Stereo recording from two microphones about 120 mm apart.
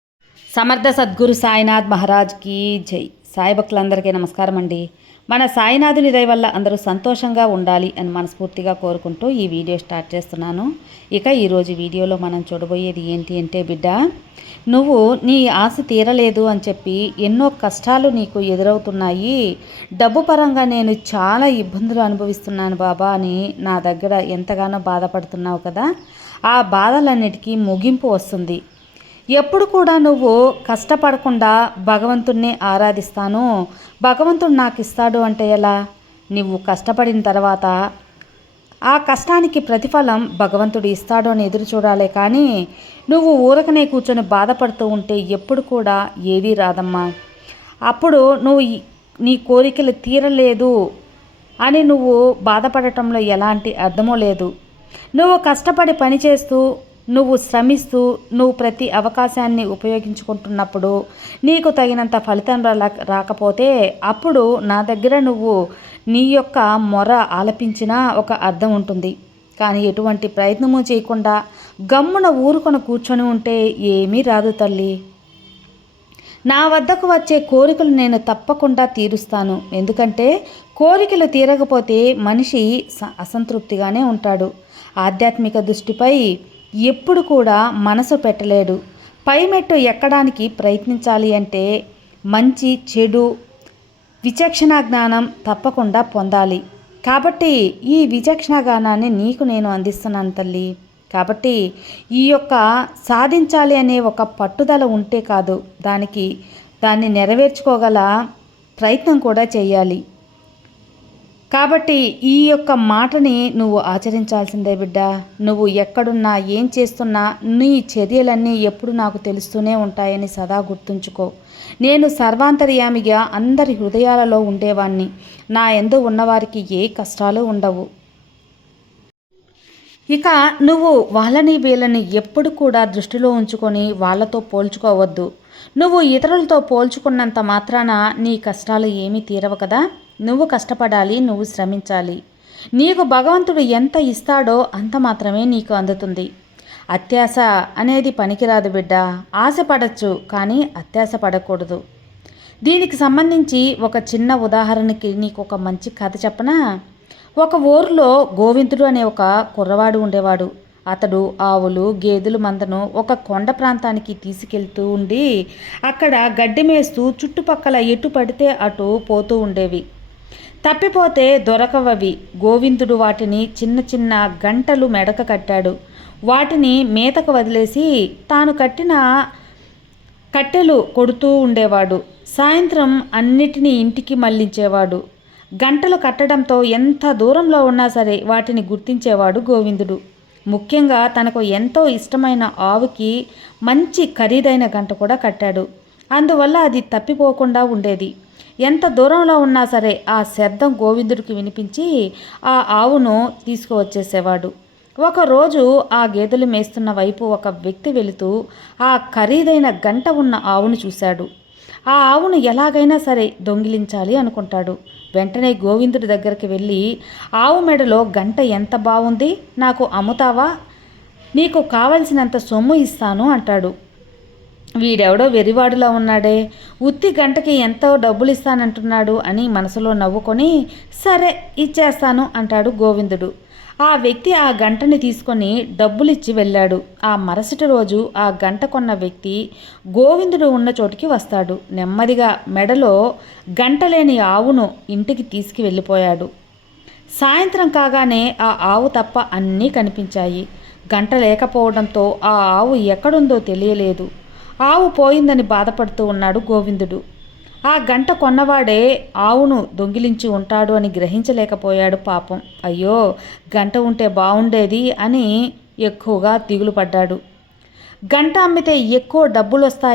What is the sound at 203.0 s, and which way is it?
Speech, 25° left (ahead or behind).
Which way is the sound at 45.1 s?
20° left (ahead or behind).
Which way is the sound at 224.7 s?
45° left (ahead or behind).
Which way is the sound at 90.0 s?
35° left (ahead or behind).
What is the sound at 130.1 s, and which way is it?
A woman's voice, 25° left (ahead or behind).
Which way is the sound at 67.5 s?
20° left (ahead or behind).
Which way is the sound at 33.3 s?
Centre (ahead or behind).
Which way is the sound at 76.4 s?
35° left (ahead or behind).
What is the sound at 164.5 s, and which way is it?
A woman's voice, 65° left (ahead or behind).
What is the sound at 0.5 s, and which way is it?
A woman's voice, 35° left (ahead or behind).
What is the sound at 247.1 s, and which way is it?
A woman's voice, 50° left (ahead or behind).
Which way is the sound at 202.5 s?
50° left (ahead or behind).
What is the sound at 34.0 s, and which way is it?
A woman's voice, 25° left (ahead or behind).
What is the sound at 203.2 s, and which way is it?
A woman's voice, 40° left (ahead or behind).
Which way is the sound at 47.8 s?
20° left (ahead or behind).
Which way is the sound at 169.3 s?
50° left (ahead or behind).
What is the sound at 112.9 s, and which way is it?
A woman's voice, 30° left (ahead or behind).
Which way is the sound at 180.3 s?
50° left (ahead or behind).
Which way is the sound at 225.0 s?
50° left (ahead or behind).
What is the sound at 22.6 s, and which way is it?
A woman's voice, 30° left (ahead or behind).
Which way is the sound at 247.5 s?
50° left (ahead or behind).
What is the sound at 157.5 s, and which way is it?
Speech, 40° left (ahead or behind).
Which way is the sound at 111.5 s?
30° left (ahead or behind).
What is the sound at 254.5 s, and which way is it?
A woman's voice, 60° left (ahead or behind).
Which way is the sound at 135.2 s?
35° left (ahead or behind).